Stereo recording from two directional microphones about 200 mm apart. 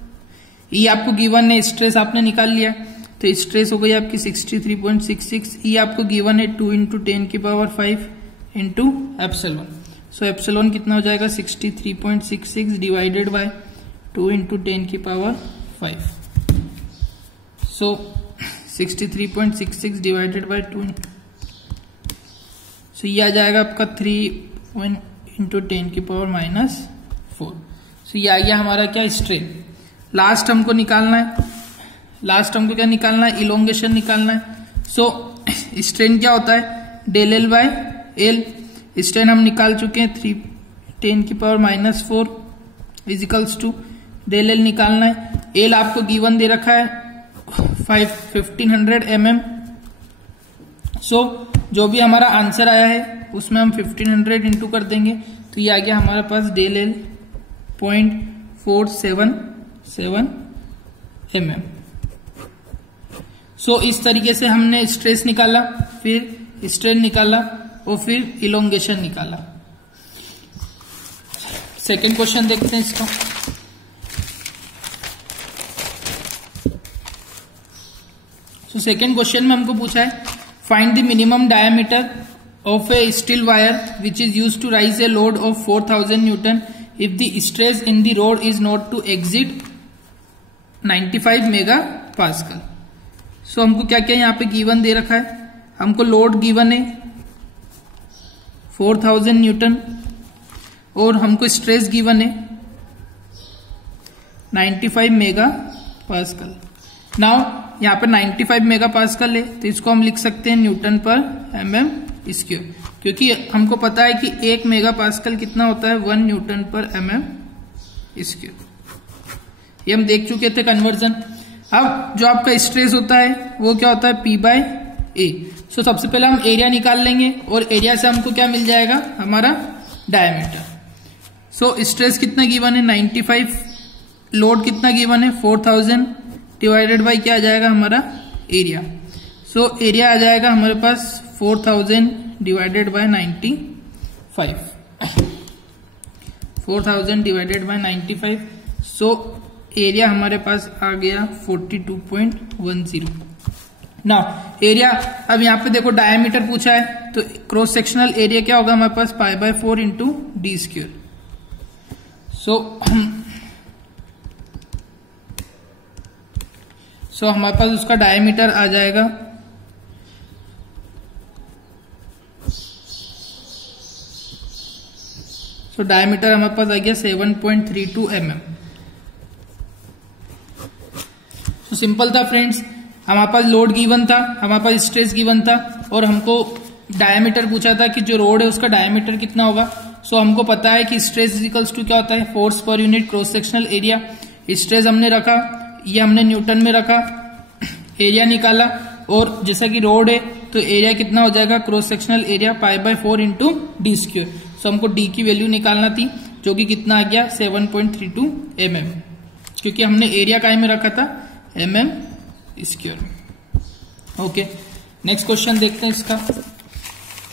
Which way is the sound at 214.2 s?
40° left (ahead or behind).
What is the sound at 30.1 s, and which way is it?
A woman's voice, 50° left (ahead or behind).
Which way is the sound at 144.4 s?
30° left (ahead or behind).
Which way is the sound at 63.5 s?
30° left (ahead or behind).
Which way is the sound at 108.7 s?
50° left (ahead or behind).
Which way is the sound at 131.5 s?
50° left (ahead or behind).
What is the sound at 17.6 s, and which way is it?
Music, 30° left (ahead or behind).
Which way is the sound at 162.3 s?
30° left (ahead or behind).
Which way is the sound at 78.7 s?
35° left (ahead or behind).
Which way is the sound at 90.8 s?
45° left (ahead or behind).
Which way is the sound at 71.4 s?
30° left (ahead or behind).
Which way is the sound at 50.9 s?
35° left (ahead or behind).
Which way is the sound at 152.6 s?
35° left (ahead or behind).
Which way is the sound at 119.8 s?
45° left (ahead or behind).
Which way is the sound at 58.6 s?
50° left (ahead or behind).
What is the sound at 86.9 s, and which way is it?
Speech, 35° left (ahead or behind).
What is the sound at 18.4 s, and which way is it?
Speech, 40° left (ahead or behind).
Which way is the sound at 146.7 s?
45° left (ahead or behind).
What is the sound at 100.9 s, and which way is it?
Speech, 50° left (ahead or behind).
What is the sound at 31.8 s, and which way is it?
A woman's voice, 35° left (ahead or behind).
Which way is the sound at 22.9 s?
40° left (ahead or behind).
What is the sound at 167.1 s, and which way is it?
A man's voice, 25° left (ahead or behind).